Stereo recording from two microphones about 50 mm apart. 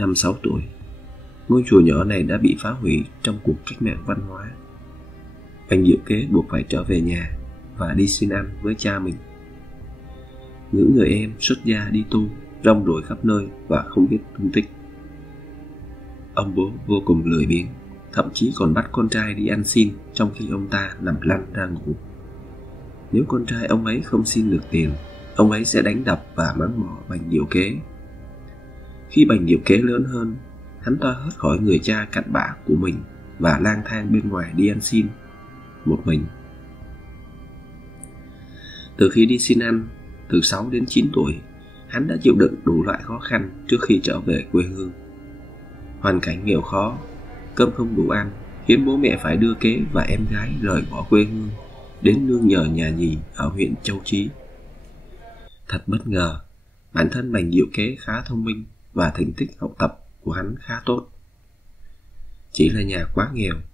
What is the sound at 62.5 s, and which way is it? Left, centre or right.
Speech, left.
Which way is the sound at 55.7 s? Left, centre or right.
Left.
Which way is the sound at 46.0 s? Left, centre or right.
Left.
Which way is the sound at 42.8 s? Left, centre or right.
Left.